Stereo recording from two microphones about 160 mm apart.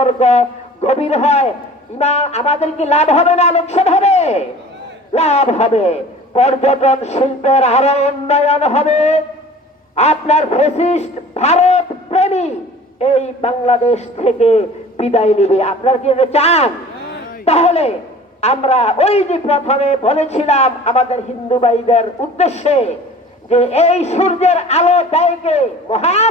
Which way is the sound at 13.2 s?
40° left (ahead or behind).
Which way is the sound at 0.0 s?
40° left (ahead or behind).